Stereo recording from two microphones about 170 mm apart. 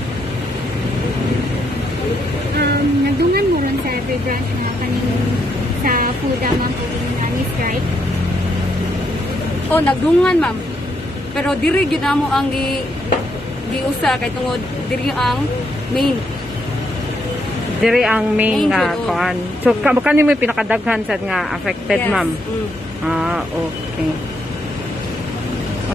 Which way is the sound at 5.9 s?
55° right (ahead or behind).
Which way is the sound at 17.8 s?
Centre (ahead or behind).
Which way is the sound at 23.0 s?
5° right (ahead or behind).